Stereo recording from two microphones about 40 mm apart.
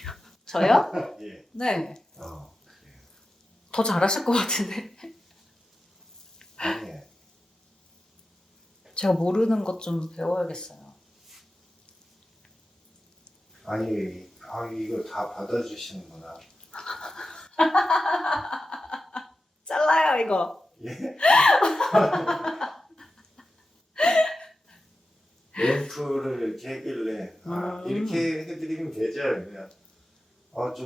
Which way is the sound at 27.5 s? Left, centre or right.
Centre.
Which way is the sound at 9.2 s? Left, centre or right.
Left.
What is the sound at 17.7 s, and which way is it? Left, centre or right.
Speech, centre.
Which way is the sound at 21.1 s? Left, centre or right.
Left.